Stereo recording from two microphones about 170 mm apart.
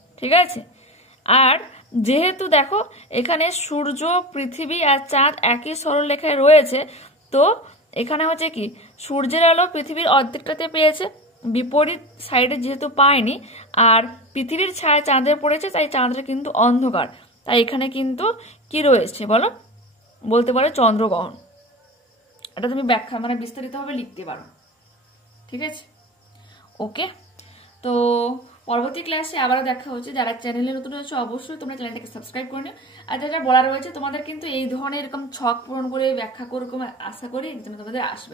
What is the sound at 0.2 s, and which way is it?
A woman's voice, 35° left (ahead or behind).